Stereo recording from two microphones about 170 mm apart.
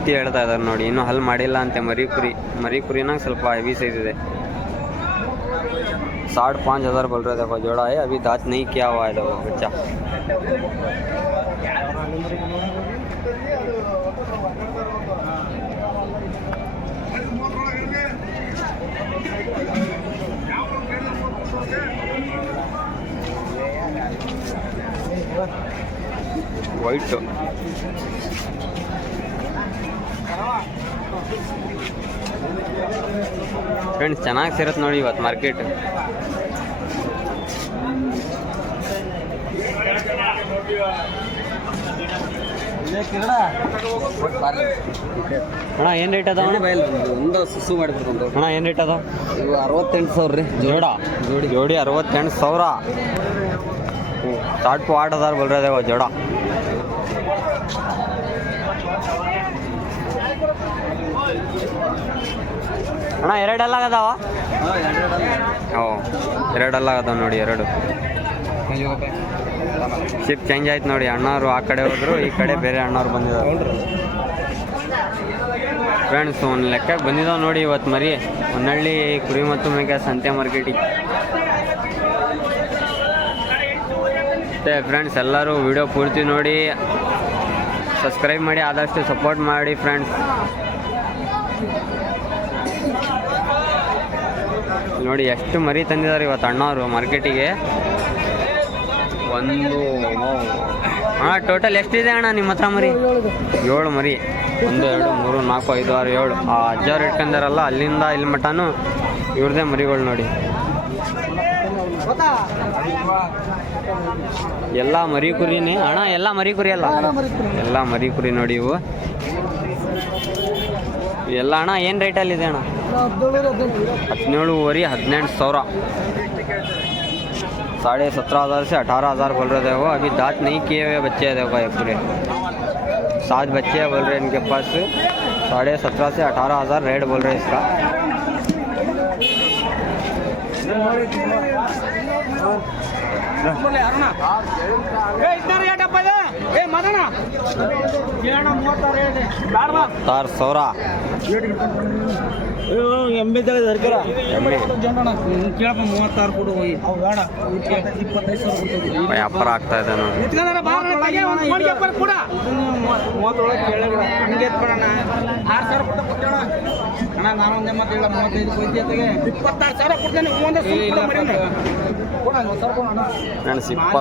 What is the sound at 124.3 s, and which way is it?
A man's voice, 5° right (ahead or behind).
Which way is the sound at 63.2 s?
10° right (ahead or behind).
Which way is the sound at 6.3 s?
5° right (ahead or behind).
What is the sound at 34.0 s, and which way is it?
Speech, centre (ahead or behind).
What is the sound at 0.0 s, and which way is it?
Speech, 10° right (ahead or behind).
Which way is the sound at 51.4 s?
35° right (ahead or behind).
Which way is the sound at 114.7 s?
20° right (ahead or behind).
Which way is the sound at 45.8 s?
55° right (ahead or behind).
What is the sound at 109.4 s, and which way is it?
Speech, 15° right (ahead or behind).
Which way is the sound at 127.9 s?
5° right (ahead or behind).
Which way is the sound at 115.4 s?
40° right (ahead or behind).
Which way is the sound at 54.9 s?
15° right (ahead or behind).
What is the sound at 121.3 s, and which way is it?
Speech, 10° right (ahead or behind).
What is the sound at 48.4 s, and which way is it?
Speech, 50° right (ahead or behind).